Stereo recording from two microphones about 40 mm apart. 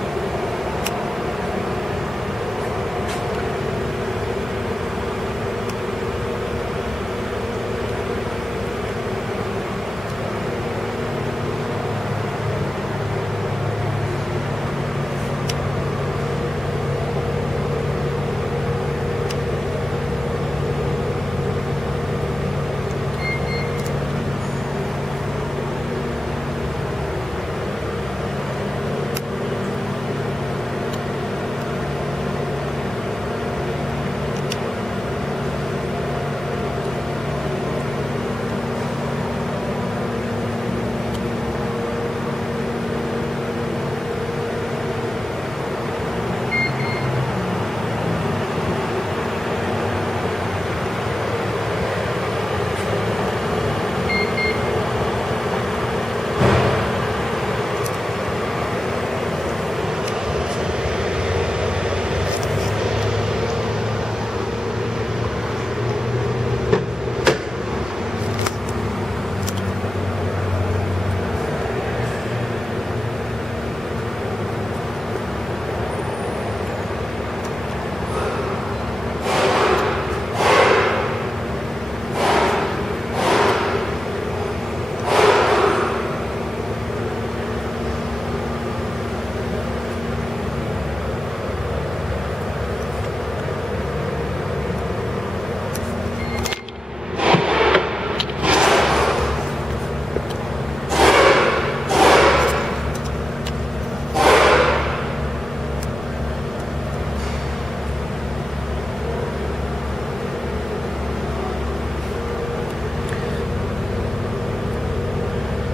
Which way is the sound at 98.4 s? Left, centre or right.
Right.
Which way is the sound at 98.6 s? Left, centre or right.
Centre.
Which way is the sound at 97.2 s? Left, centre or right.
Right.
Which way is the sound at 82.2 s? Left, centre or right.
Centre.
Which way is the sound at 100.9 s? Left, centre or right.
Centre.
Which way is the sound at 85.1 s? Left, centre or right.
Centre.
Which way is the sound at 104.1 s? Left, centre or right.
Centre.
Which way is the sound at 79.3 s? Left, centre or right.
Centre.